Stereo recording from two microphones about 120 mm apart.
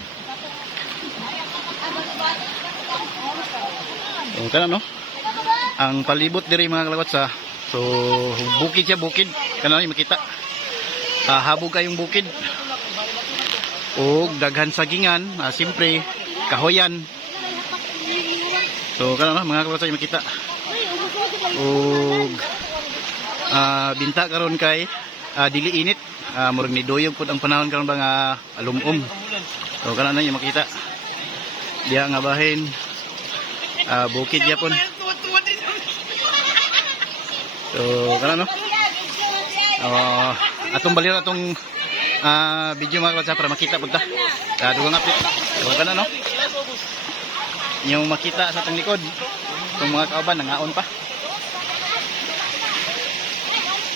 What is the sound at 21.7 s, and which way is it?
Speech, 10° right (ahead or behind).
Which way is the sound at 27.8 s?
15° right (ahead or behind).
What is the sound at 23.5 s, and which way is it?
Speech, centre (ahead or behind).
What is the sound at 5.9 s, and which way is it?
A man's voice, 15° left (ahead or behind).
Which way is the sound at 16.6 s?
10° left (ahead or behind).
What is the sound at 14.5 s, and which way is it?
A man's voice, 15° left (ahead or behind).